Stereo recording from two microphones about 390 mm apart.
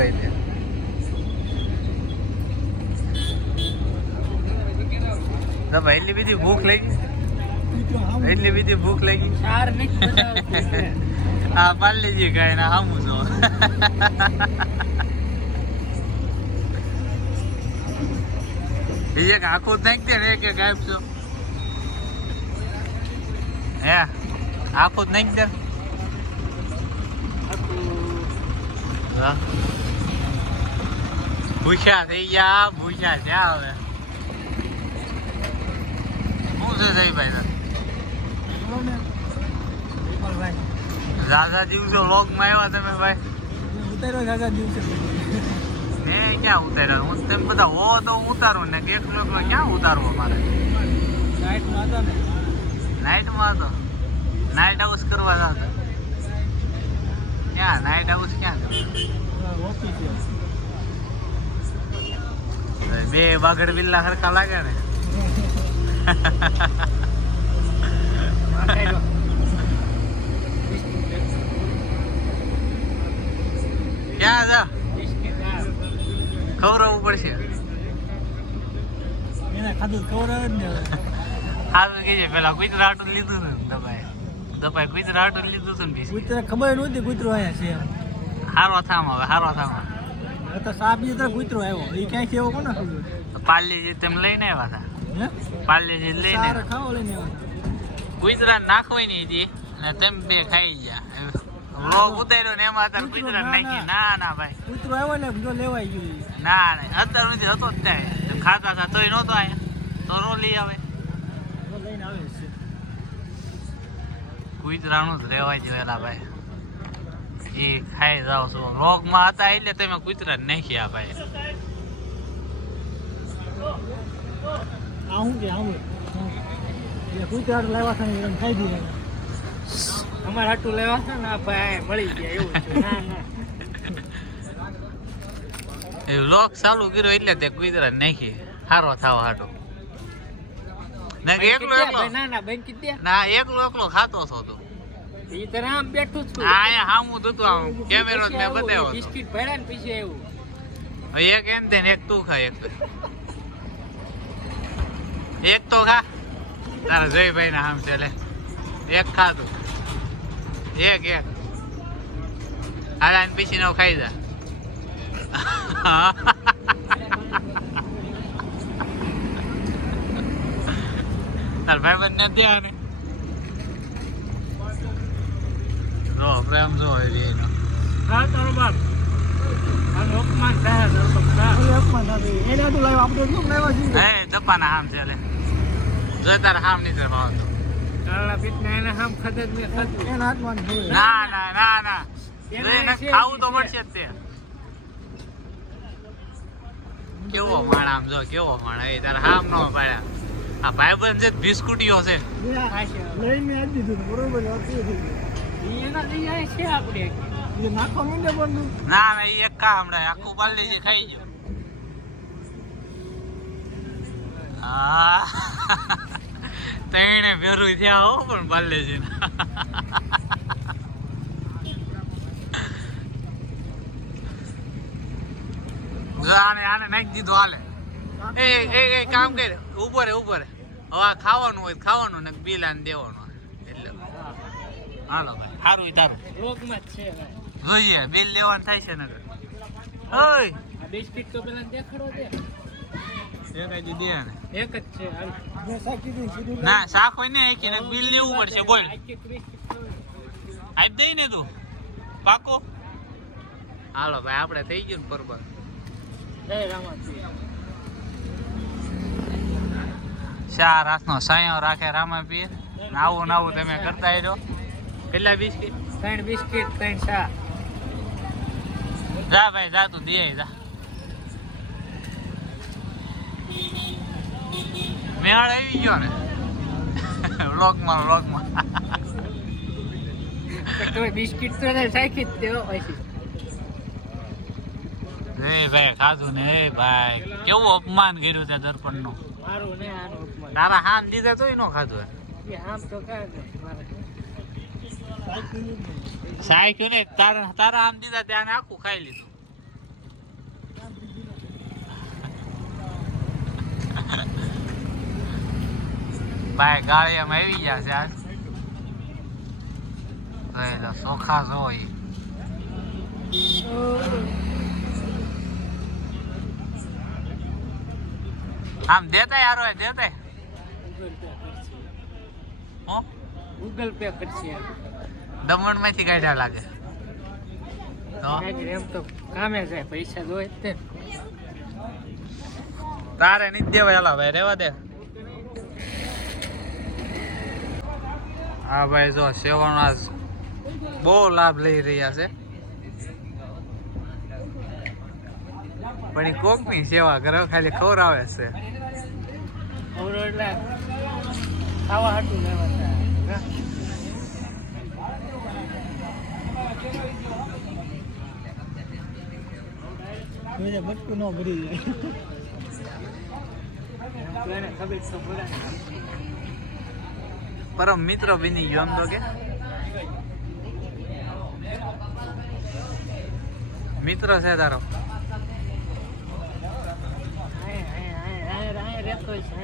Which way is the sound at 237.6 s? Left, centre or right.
Centre.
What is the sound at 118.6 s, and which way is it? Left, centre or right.
Speech, centre.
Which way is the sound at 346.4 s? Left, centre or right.
Centre.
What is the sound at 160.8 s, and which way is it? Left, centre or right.
Speech, centre.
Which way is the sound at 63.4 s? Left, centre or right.
Centre.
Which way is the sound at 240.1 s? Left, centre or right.
Centre.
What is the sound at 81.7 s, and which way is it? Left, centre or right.
A man's voice, centre.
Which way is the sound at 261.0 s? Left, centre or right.
Centre.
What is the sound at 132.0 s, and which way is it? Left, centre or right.
Speech, centre.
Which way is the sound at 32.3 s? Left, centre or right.
Centre.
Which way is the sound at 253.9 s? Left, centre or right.
Centre.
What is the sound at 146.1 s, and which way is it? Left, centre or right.
Speech, centre.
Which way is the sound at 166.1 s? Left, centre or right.
Centre.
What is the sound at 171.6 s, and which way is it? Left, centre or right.
Speech, centre.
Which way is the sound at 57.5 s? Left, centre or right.
Centre.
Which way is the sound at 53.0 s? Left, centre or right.
Centre.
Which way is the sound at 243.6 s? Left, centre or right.
Centre.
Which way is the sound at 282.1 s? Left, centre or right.
Right.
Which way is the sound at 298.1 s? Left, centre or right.
Centre.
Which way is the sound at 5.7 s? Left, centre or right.
Centre.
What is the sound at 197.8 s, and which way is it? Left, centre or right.
Speech, centre.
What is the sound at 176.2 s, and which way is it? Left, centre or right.
Speech, centre.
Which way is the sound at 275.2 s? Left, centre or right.
Centre.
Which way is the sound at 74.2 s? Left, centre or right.
Centre.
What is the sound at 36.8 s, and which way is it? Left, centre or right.
Speech, centre.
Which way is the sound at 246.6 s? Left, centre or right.
Centre.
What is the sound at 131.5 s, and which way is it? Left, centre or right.
Speech, right.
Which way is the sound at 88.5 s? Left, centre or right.
Centre.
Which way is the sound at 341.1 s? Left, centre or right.
Centre.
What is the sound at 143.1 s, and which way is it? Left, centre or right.
Speech, centre.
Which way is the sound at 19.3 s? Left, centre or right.
Centre.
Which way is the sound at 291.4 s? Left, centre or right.
Centre.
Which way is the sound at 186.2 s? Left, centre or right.
Centre.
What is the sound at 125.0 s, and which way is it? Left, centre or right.
Speech, right.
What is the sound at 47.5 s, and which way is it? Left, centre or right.
Speech, centre.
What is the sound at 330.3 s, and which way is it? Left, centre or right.
Speech, centre.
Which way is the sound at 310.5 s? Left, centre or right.
Centre.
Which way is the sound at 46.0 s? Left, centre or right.
Centre.